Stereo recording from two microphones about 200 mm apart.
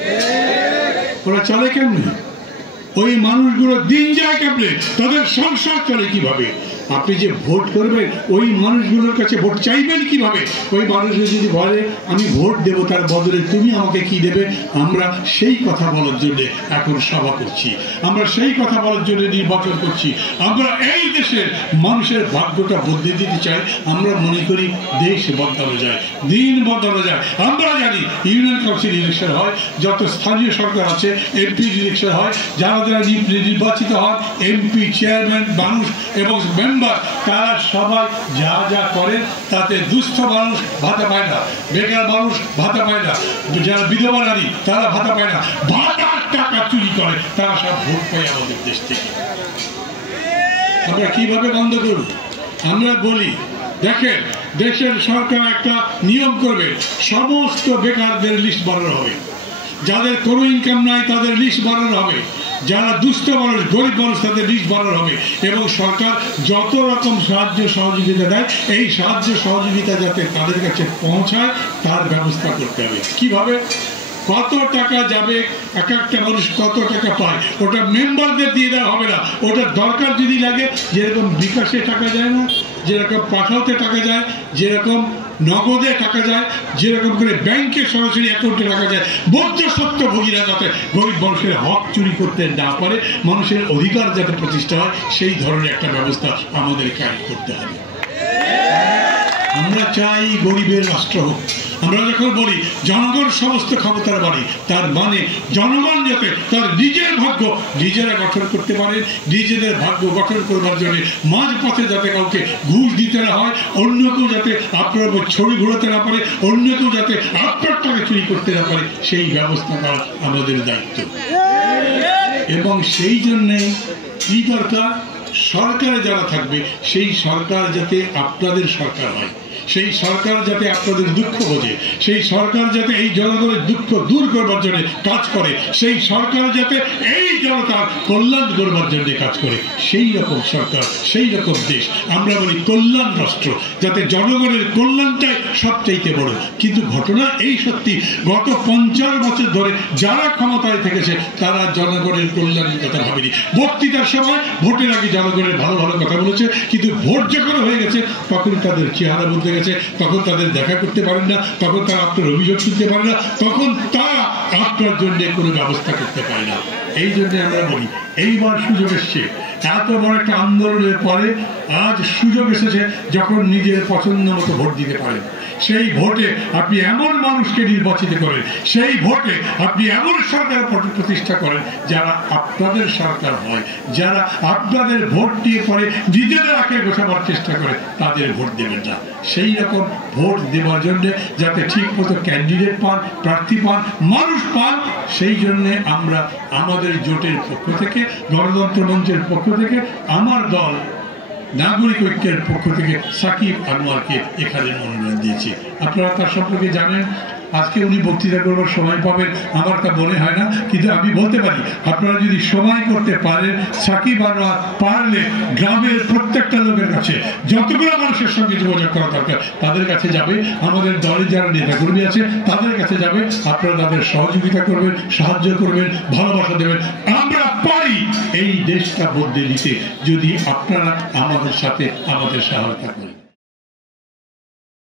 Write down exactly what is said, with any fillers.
ওরা চলে কেমনে? ওই মানুষগুলো দিন যায় কেমনে? তাদের সংসার চলে কিভাবে? আপনি যে ভোট করবেন ওই মানুষগুলোর কাছে ভোট চাইবেন কিভাবে? ওই মানুষগুলো যদি বলে আমি ভোট দেব, তার বদলে তুমি আমাকে কি দেবে? আমরা সেই কথা বলার জন্য এখন সভা করছি, আমরা সেই কথা বলার জন্য নির্বাচন করছি। আমরা এই দেশের মানুষের ভাগ্যটা বদলে দিতে চাই। আমরা মনে করি দেশ বদলানো যায়, দিন বদলানো যায়। আমরা জানি ইউনিয়ন কাউন্সিল ইলেকশন হয়, যত স্থানীয় সরকার আছে এমপি ইলেকশন হয়, যারা যারা নির্বাচিত হন এমপি, চেয়ারম্যান, মানুষ এবং মেম্বার, তারা সবাই যা যা করেন তাতে দুস্থ মানুষ ভাতা পায় না, বেকার মানুষ ভাতা পায় না, যারা বিধবা নারী তারা ভাতা পায় না, ভাতার টাকা চুরি করে তারা সব ভোট পায় আমাদের দেশ থেকে। আমরা কিভাবে বন্ধ করব? আমরা বলি দেখেন, দেশের সরকার একটা নিয়ম করবে, সমস্ত বেকারদের লিস্ট বানানো হবে, যাদের কোনো ইনকাম নাই তাদের লিস্ট বানানো হবে, যারা দুস্থ মানুষ, গরিব মানুষ তাদের লিস্ট বানানো হবে, এবং সরকার যত রকম সাহায্য সহযোগিতা দেয় এই সাহায্য সহযোগিতা যাতে তাদের কাছে পৌঁছায় তার ব্যবস্থা করতে হবে। কিভাবে, কত টাকা যাবে, এক একটা মানুষ কত টাকা পায়, ওটা মেম্বারদের দিয়ে দেওয়া হবে না। ওটা দরকার যদি লাগে, যেরকম বিকাশে টাকা যায় না, যেরকম পাঠাতে টাকা যায়, যেরকম নগদে টাকা যায়, যেরকম করে ব্যাংকে সরাসরি অ্যাকাউন্টে টাকা যায়, মধ্যস্বত্বভোগীরা যাতে গরিব মানুষের হক চুরি করতে না পারে, মানুষের অধিকার যাতে প্রতিষ্ঠা হয়, সেই ধরনের একটা ব্যবস্থা আমাদের কাজ করতে হবে। আমরা চাই গরিবের রাষ্ট্র হোক। আমরা যখন বলি জনগণ সমস্ত ক্ষমতার বাড়ি, তার মানে জনগণ যাতে তার নিজের ভাগ্য নিজেরা গঠন করতে পারে, নিজেদের ভাগ্য গঠন করবার জন্য মাঝ পথে যাতে কাউকে ঘুষ দিতে না হয়, অন্য কেউ যাতে আপনার ছবি ঘোরাতে না পারে, অন্য কেউ যাতে আপনার টাকা চুরি করতে না পারে, সেই ব্যবস্থা করা আমাদের দায়িত্ব। এবং সেই জন্যে কি দরকার, সরকারে যারা থাকবে সেই সরকার যাতে আপনাদের সরকার হয়, সেই সরকার যাতে আপনাদের দুঃখ বোঝে, সেই সরকার যাতে এই জনগণের দুঃখ দূর করবার জন্য কাজ করে, সেই সরকার যাতে এই জনতার কল্যাণ করবার জন্য কাজ করে, সেই রকম সরকার, সেই রকম দেশ। আমরা বলি কল্যাণ রাষ্ট্র, যাতে জনগণের কল্যাণটাই সবচাইতে বড়। কিন্তু ঘটনা এই সত্যি, গত পঞ্চাশ বছর ধরে যারা ক্ষমতায় থেকেছে তারা জনগণের কল্যাণের কথা ভাবেনি। বক্তৃতার সময় ভোটের আগে জনগণের ভালো ভালো কথা বলেছে, কিন্তু ভোট যখন হয়ে গেছে তখন তাদের চেহারা বলতে গেছে, তখন তাদের দেখা করতে পারেন না, তখন তারা আপনার অভিযোগ শুনতে পারে না, তখন তারা আপনার জন্য কোনো ব্যবস্থা করতে পারে না। এই জন্য আমরা বলি এইবার সুযোগ এসছে, এত বড় একটা আন্দোলনের পরে আজ সুযোগ এসেছে যখন নিজের পছন্দ মতো ভোট দিতে পারেন। সেই ভোটে আপনি এমন মানুষকে নির্বাচিত করেন, সেই ভোটে আপনি এমন সরকার প্রতিষ্ঠা করেন যারা আপনাদের সরকার হয়, যারা আপনাদের ভোট দিয়ে পরে নিজেদের আঁকে গোছাবার চেষ্টা করে, তাদের ভোট দেবেন না। সেই রকম ভোট দেওয়ার জন্য যাতে ঠিক মতো ক্যান্ডিডেট পান, প্রার্থী পান, মানুষ পান, সেই জন্যে আমরা আমাদের জোটের পক্ষ থেকে, গণতন্ত্র মঞ্চের পক্ষ থেকে, আমার দল নাগরিক ঐক্যের পক্ষ থেকে সাকিব আনোয়ারকে এখানে মনোনয়ন দিয়েছি। আপনারা তার সম্পর্কে জানেন, আজকে উনি বক্তৃতা করবার সময় পাবেন আমার তা মনে হয় না, কিন্তু আমি বলতে পারি আপনারা যদি সময় করতে পারেন, সাকিব আনোয়ার পারলে গ্রামের প্রত্যেকটা লোকের কাছে, যতগুলো মানুষের সঙ্গে যোগাযোগ করা দরকার তাদের কাছে যাবে, আমাদের দলের যারা নেতাকর্মী আছে তাদের কাছে যাবে, আপনারা তাদের সহযোগিতা করবেন, সাহায্য করবেন, ভালোবাসা দেবেন। আমরা পারি এই দেশটা বদলে দিতে যদি আপনারা আমাদের সাথে আমাদের সহায়তা করেন।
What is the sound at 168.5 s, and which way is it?
A man's voice, 50° left (ahead or behind).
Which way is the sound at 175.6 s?
50° left (ahead or behind).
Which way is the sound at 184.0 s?
45° left (ahead or behind).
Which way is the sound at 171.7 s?
50° left (ahead or behind).